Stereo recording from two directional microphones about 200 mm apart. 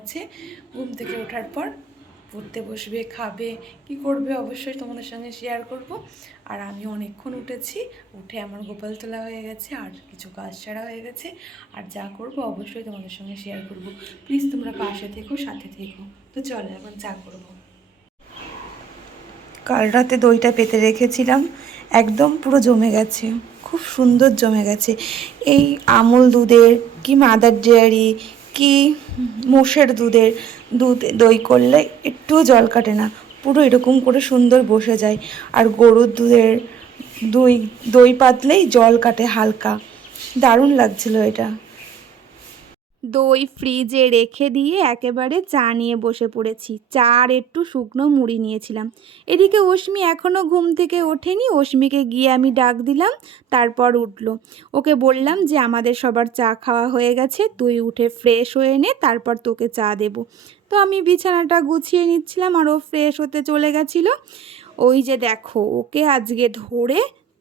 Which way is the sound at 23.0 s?
5° left (ahead or behind).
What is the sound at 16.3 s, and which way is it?
A woman's voice, centre (ahead or behind).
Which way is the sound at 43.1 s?
30° right (ahead or behind).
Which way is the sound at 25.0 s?
25° right (ahead or behind).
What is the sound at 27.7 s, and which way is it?
Speech, 30° right (ahead or behind).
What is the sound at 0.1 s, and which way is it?
A woman's voice, centre (ahead or behind).